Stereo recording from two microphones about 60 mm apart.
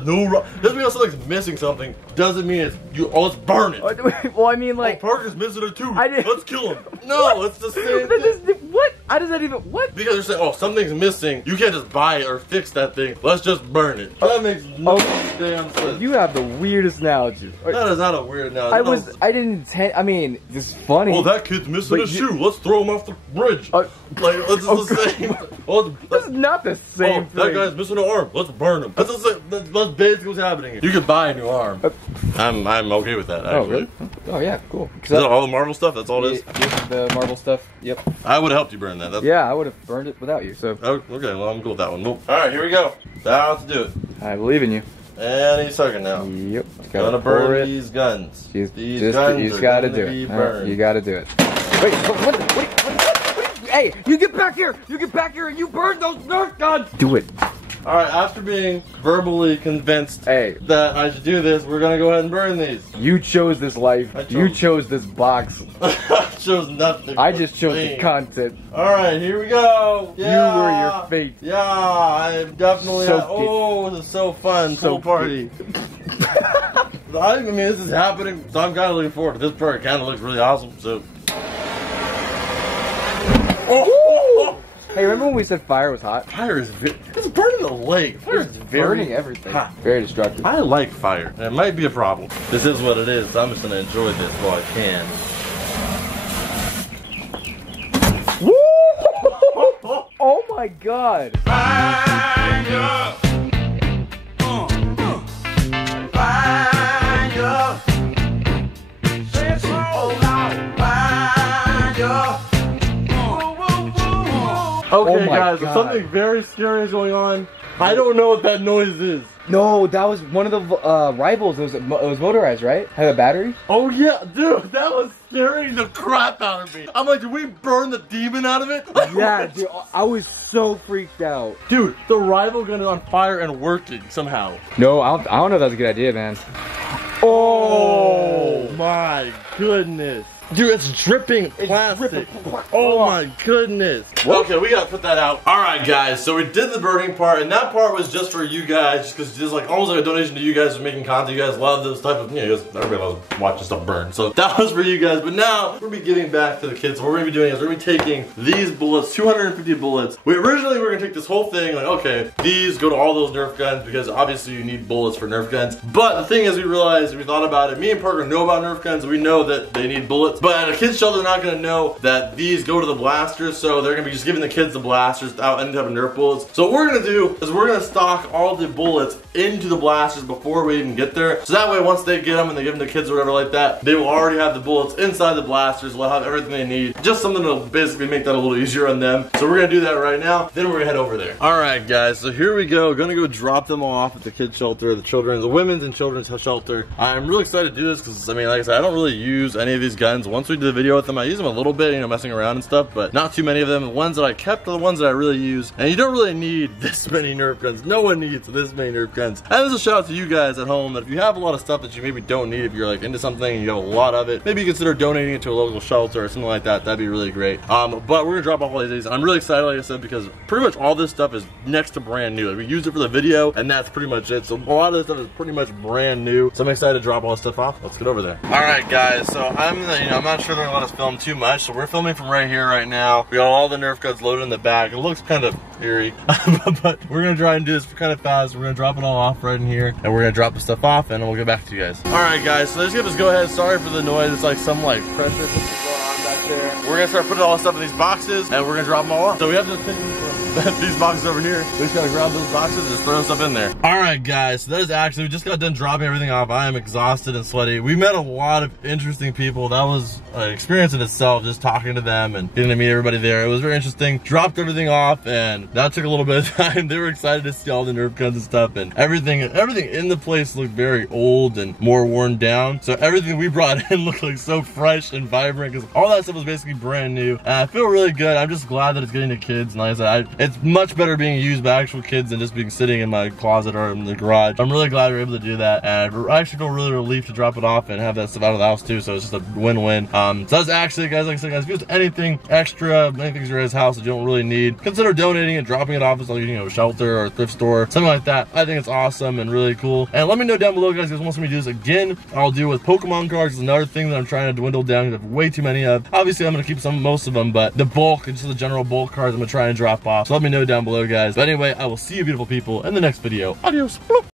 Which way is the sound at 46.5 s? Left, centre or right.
Left.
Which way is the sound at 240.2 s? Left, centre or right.
Left.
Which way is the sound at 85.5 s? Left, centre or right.
Left.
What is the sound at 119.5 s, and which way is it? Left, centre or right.
A man's voice, left.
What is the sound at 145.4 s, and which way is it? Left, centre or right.
A man's voice, centre.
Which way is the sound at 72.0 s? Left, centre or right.
Left.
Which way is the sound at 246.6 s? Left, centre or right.
Left.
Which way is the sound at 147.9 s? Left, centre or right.
Left.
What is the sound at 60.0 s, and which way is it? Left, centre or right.
Speech, left.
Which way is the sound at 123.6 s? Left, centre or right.
Right.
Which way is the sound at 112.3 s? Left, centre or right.
Centre.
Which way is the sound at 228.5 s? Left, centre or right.
Right.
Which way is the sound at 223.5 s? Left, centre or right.
Left.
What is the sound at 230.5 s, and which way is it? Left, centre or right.
Speech, right.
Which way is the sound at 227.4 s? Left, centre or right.
Left.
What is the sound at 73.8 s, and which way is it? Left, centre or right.
A man's voice, left.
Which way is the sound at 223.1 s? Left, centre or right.
Left.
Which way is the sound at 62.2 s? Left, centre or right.
Left.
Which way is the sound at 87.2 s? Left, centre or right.
Left.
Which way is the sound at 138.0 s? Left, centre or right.
Right.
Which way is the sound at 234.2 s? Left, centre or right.
Right.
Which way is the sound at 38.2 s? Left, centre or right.
Centre.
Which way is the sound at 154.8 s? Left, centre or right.
Centre.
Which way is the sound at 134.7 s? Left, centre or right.
Left.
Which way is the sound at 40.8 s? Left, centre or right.
Centre.